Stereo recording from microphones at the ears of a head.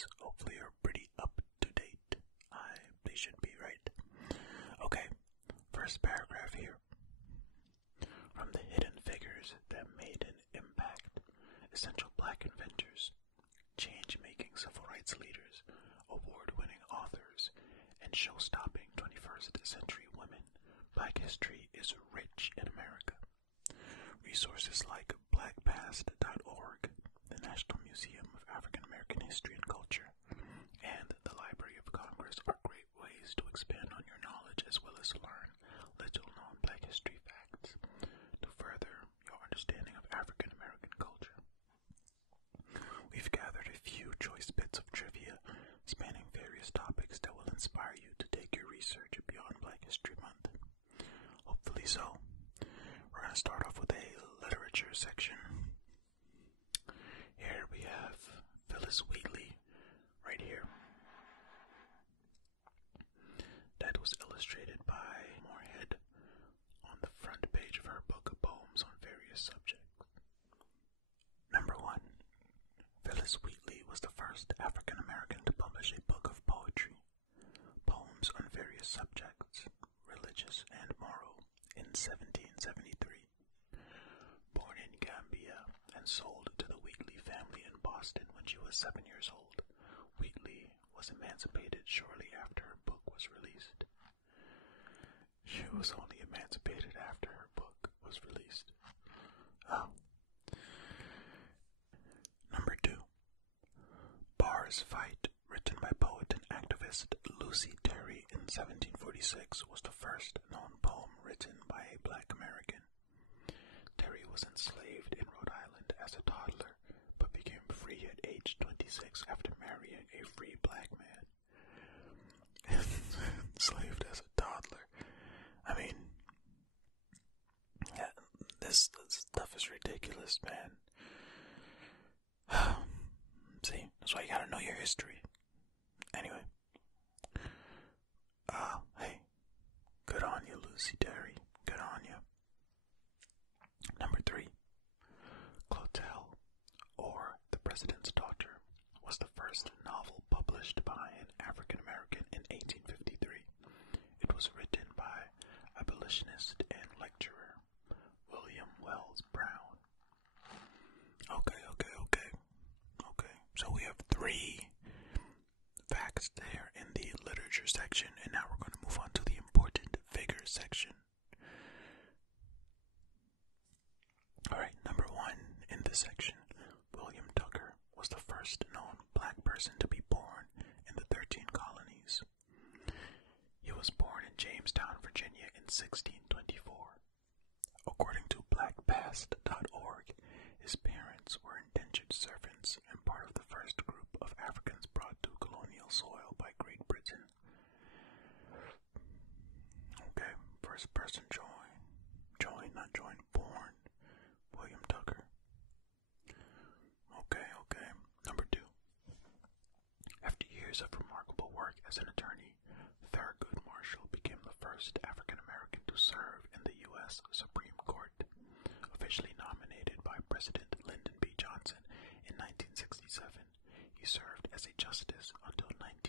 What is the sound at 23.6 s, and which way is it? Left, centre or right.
Whispering, right.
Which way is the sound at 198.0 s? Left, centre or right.
Right.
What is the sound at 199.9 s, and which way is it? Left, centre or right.
Whispering, right.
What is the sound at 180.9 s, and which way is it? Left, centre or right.
Whispering, right.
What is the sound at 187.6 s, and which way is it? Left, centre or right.
Whispering, right.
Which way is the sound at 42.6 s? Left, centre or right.
Right.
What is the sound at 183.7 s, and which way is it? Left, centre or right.
Whispering, left.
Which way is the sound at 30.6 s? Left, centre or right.
Left.